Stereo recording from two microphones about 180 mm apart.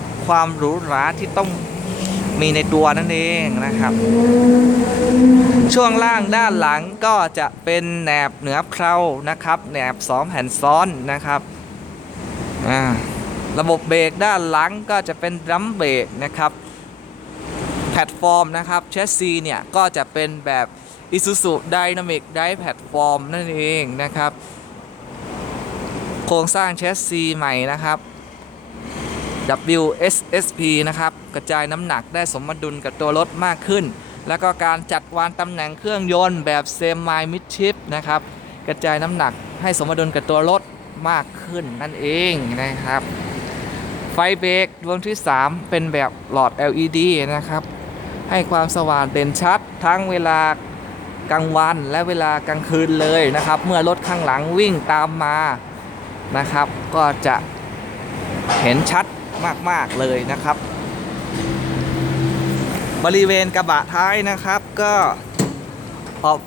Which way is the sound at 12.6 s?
5° left (ahead or behind).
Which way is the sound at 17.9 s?
25° left (ahead or behind).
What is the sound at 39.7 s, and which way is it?
Speech, 35° left (ahead or behind).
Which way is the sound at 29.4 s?
10° left (ahead or behind).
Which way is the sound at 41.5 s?
5° left (ahead or behind).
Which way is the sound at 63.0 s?
10° left (ahead or behind).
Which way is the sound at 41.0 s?
25° left (ahead or behind).